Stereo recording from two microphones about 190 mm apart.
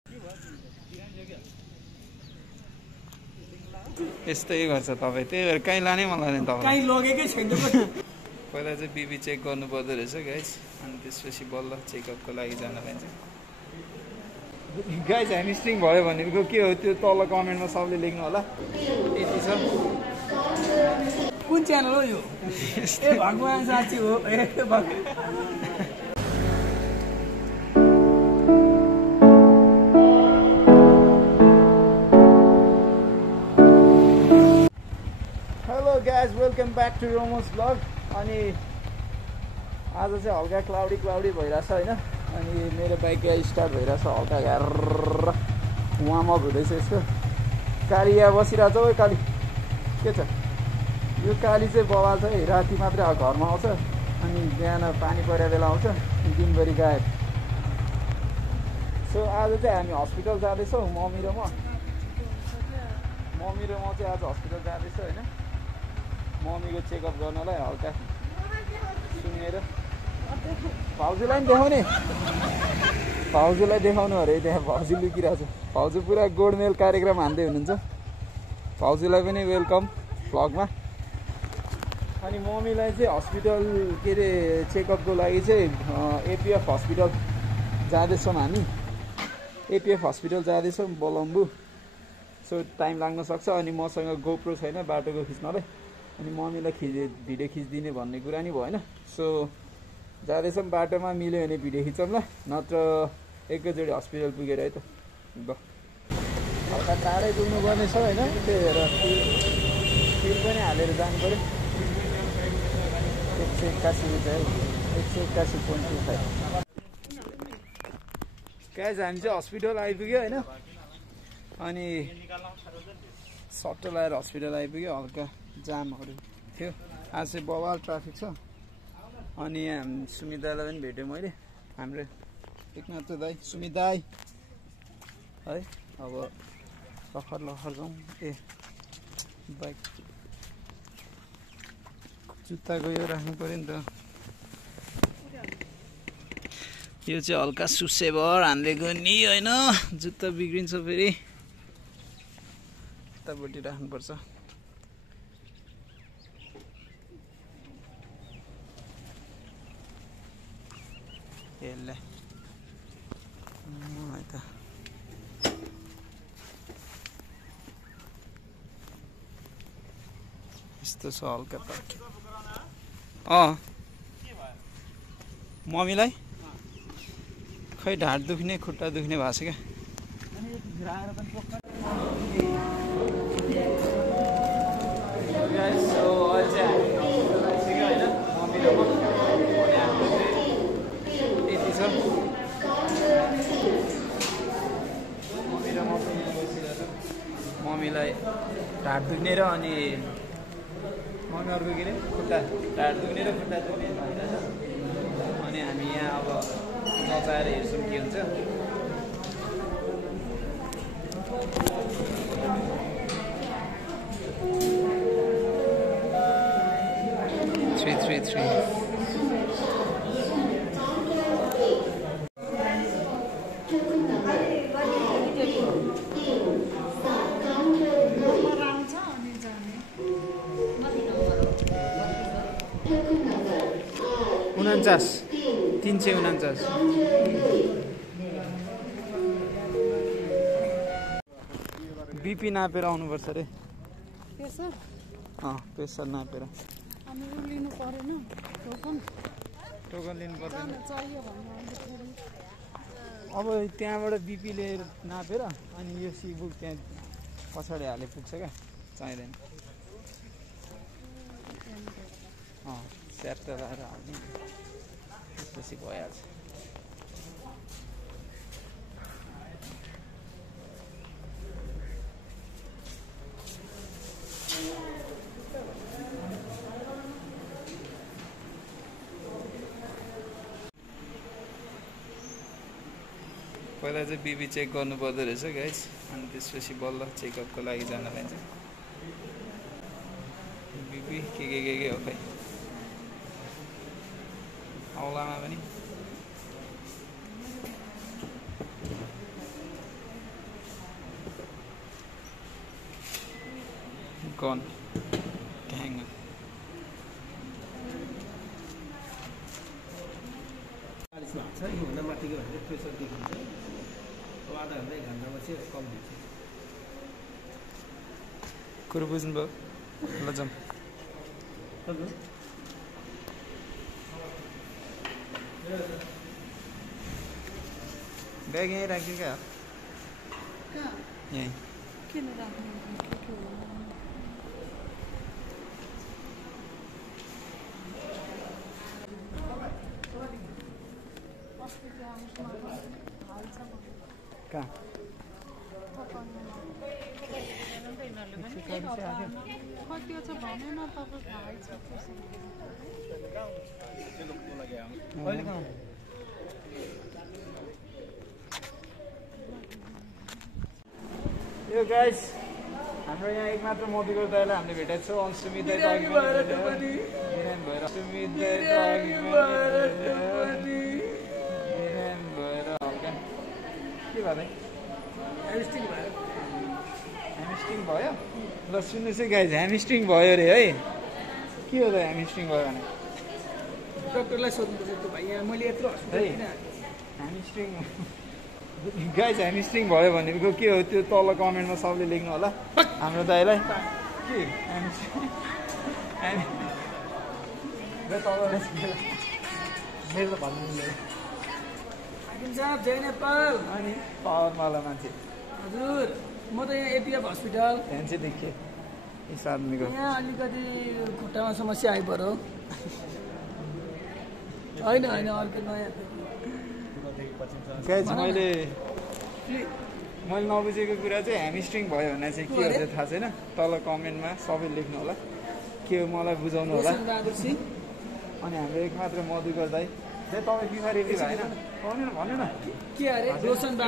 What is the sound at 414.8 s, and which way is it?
Speech, 25° right (ahead or behind).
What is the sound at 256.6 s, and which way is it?
Speech, 10° right (ahead or behind).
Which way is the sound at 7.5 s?
Centre (ahead or behind).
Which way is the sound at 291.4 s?
Centre (ahead or behind).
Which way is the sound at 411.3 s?
30° right (ahead or behind).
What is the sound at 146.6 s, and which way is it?
Speech, centre (ahead or behind).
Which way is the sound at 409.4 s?
10° left (ahead or behind).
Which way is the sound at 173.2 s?
Centre (ahead or behind).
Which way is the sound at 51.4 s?
10° right (ahead or behind).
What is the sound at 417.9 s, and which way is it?
Speech, 15° right (ahead or behind).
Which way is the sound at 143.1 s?
5° right (ahead or behind).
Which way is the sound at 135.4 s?
15° right (ahead or behind).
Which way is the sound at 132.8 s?
25° right (ahead or behind).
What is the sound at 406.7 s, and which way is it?
Speech, 10° right (ahead or behind).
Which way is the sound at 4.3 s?
Centre (ahead or behind).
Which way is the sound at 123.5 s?
10° right (ahead or behind).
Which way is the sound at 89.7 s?
10° right (ahead or behind).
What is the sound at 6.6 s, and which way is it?
A man's voice, 30° right (ahead or behind).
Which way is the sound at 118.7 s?
5° right (ahead or behind).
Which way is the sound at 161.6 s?
Centre (ahead or behind).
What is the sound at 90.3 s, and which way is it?
Speech, 25° right (ahead or behind).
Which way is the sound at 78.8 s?
10° right (ahead or behind).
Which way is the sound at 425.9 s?
10° right (ahead or behind).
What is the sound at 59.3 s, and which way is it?
Speech, 10° right (ahead or behind).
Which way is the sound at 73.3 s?
10° right (ahead or behind).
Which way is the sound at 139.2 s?
20° right (ahead or behind).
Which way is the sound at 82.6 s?
10° right (ahead or behind).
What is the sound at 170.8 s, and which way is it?
Speech, 10° right (ahead or behind).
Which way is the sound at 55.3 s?
15° right (ahead or behind).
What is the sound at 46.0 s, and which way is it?
Speech, 15° right (ahead or behind).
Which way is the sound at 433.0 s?
20° right (ahead or behind).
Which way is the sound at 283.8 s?
Centre (ahead or behind).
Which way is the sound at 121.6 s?
5° right (ahead or behind).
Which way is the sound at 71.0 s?
10° right (ahead or behind).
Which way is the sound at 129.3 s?
10° right (ahead or behind).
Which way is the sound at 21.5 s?
35° right (ahead or behind).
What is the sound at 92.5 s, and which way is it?
Speech, 10° right (ahead or behind).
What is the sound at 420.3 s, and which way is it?
Speech, 5° right (ahead or behind).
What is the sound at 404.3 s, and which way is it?
A man's voice, 15° left (ahead or behind).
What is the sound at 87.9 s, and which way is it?
Speech, 25° right (ahead or behind).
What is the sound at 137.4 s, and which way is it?
Speech, 5° right (ahead or behind).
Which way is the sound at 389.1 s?
Centre (ahead or behind).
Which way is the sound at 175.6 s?
5° right (ahead or behind).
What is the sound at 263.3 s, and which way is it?
Speech, 5° right (ahead or behind).